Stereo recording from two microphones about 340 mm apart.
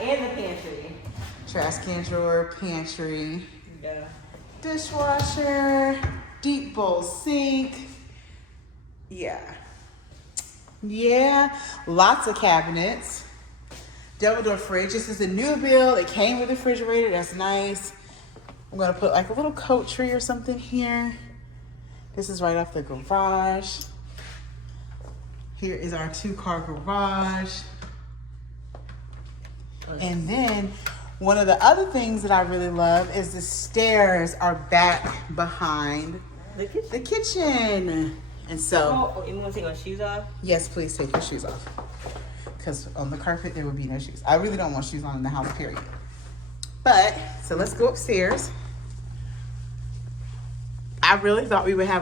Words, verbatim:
And the pantry. Trash can drawer, pantry. Yeah. Dishwasher, deep bowl sink. Yeah. Yeah, lots of cabinets. Double door fridge. This is a new build. It came with a refrigerator. That's nice. I'm gonna put like a little coat tree or something here. This is right off the garage. Here is our two car garage. And then one of the other things that I really love is the stairs are back behind the kitchen. The kitchen. And so. Oh, you want to take our shoes off? Yes, please take your shoes off. Because on the carpet, there would be no shoes. I really don't want shoes on in the house, period. But, so let's go upstairs. I really thought we would have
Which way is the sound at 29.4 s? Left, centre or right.
Right.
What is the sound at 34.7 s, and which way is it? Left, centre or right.
A woman's voice, centre.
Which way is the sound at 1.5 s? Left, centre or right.
Centre.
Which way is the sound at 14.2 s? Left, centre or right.
Centre.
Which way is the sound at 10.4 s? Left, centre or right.
Centre.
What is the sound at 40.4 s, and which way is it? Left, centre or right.
A woman's voice, centre.